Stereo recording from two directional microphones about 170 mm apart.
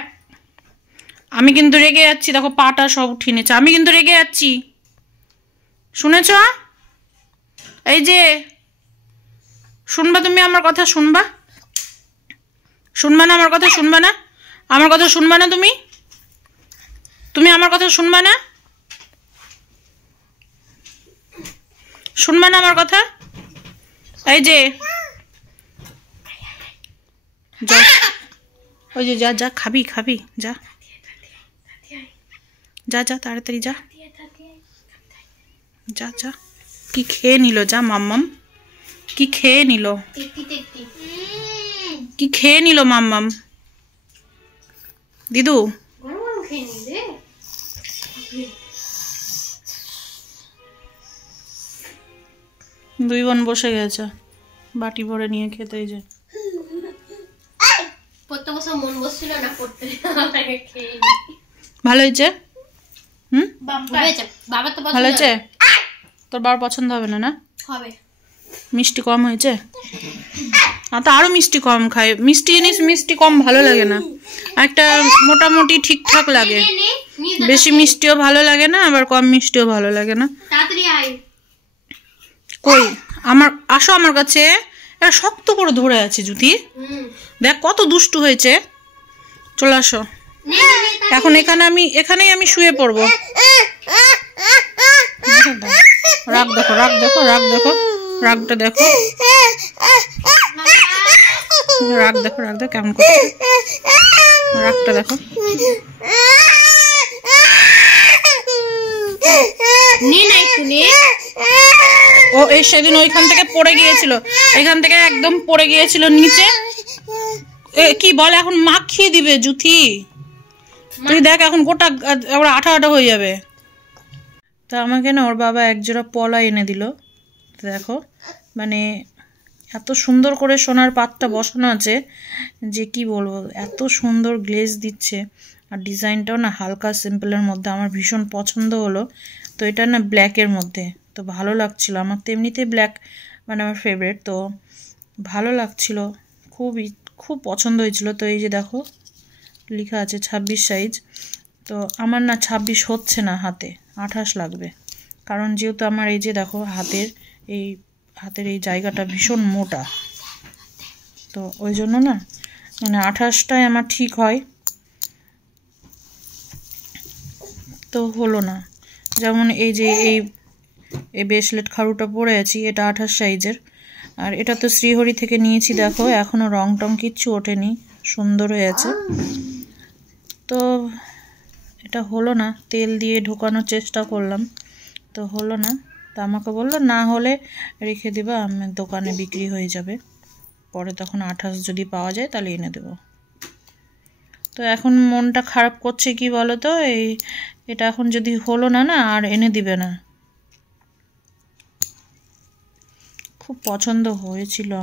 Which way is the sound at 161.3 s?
10° right (ahead or behind).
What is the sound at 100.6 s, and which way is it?
Baby laughter, 50° right (ahead or behind).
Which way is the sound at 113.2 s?
10° right (ahead or behind).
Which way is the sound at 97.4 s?
10° right (ahead or behind).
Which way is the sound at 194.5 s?
10° right (ahead or behind).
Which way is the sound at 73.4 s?
20° right (ahead or behind).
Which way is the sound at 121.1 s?
15° right (ahead or behind).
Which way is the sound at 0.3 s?
10° right (ahead or behind).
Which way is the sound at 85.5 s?
5° left (ahead or behind).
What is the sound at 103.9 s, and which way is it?
Baby cry, 35° right (ahead or behind).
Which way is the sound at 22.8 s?
10° right (ahead or behind).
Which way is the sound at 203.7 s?
10° right (ahead or behind).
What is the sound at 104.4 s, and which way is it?
Speech, 15° right (ahead or behind).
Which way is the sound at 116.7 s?
15° right (ahead or behind).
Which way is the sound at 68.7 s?
10° right (ahead or behind).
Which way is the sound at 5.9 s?
10° right (ahead or behind).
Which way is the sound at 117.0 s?
20° right (ahead or behind).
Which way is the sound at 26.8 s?
5° right (ahead or behind).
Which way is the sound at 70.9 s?
25° right (ahead or behind).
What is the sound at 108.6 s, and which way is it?
Baby cry, 10° right (ahead or behind).